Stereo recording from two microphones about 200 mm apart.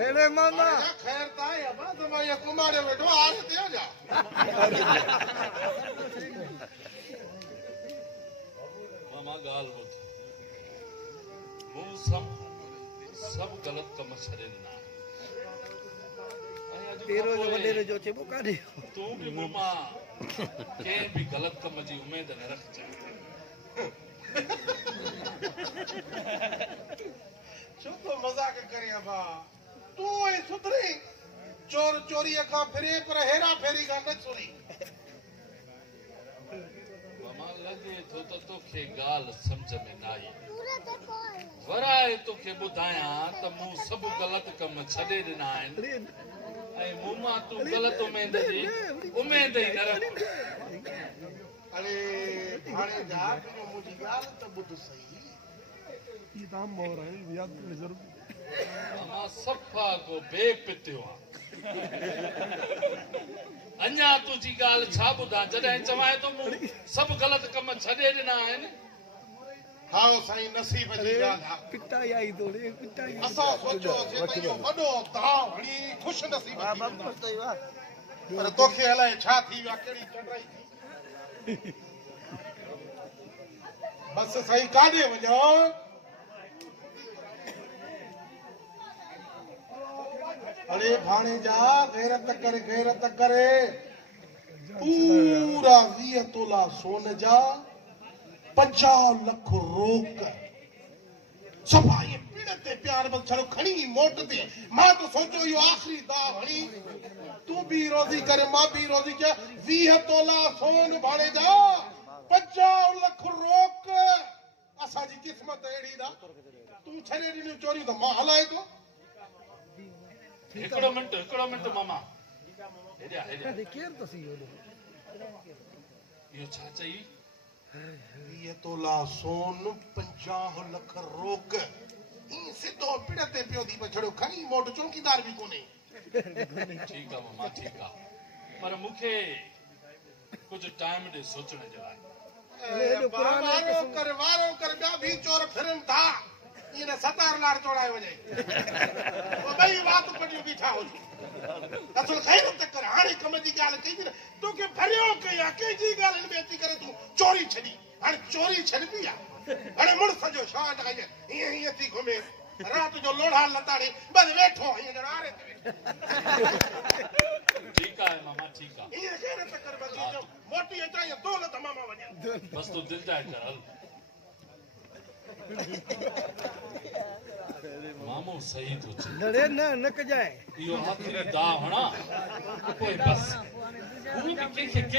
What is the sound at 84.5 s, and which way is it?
Speech, 35° right (ahead or behind).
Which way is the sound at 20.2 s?
5° left (ahead or behind).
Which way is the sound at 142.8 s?
55° left (ahead or behind).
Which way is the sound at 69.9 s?
45° right (ahead or behind).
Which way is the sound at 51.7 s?
45° right (ahead or behind).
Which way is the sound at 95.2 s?
35° right (ahead or behind).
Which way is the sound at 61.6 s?
30° right (ahead or behind).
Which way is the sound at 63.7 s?
45° right (ahead or behind).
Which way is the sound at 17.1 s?
65° left (ahead or behind).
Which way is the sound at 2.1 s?
50° right (ahead or behind).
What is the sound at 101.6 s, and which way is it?
A man's voice, 35° right (ahead or behind).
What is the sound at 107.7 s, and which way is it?
A man's voice, 35° right (ahead or behind).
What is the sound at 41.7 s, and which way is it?
A man's voice, 45° right (ahead or behind).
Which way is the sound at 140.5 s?
50° right (ahead or behind).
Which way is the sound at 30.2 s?
40° right (ahead or behind).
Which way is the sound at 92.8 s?
35° right (ahead or behind).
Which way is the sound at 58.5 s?
65° right (ahead or behind).